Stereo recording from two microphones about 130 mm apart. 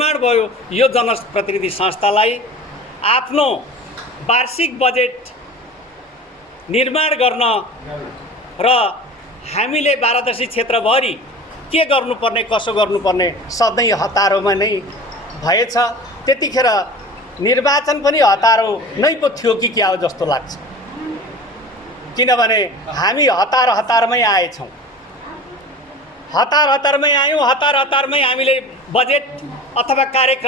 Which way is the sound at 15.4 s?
30° left (ahead or behind).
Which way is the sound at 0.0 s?
55° left (ahead or behind).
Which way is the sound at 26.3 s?
30° left (ahead or behind).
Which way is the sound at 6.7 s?
50° left (ahead or behind).